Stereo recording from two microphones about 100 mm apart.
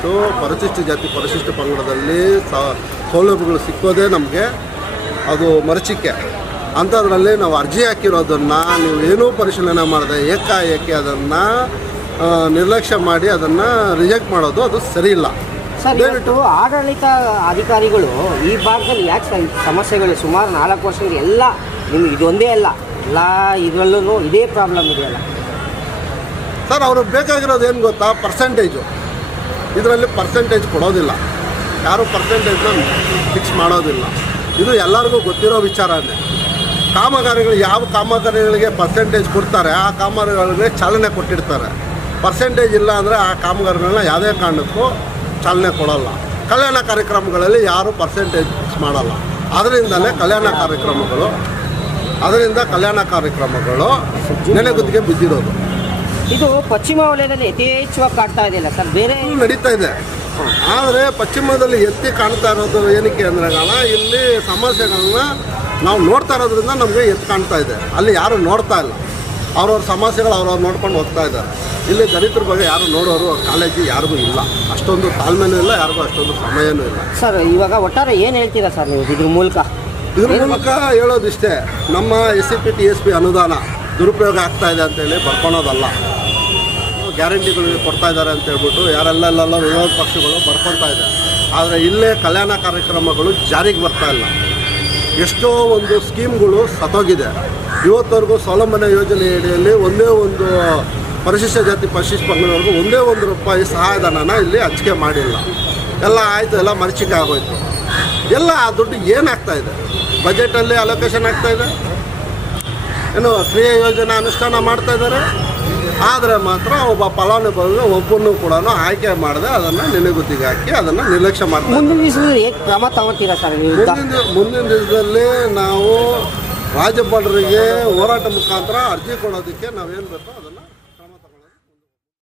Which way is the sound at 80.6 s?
10° left (ahead or behind).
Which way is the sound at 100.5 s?
Centre (ahead or behind).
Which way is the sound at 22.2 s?
35° left (ahead or behind).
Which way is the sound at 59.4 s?
5° left (ahead or behind).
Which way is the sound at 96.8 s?
Centre (ahead or behind).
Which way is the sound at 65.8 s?
Centre (ahead or behind).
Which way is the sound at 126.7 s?
Centre (ahead or behind).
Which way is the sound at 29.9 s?
5° left (ahead or behind).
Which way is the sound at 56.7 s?
50° left (ahead or behind).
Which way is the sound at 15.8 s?
45° left (ahead or behind).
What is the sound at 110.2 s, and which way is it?
A man's voice, 5° left (ahead or behind).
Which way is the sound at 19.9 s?
45° left (ahead or behind).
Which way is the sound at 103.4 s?
5° left (ahead or behind).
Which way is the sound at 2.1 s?
5° left (ahead or behind).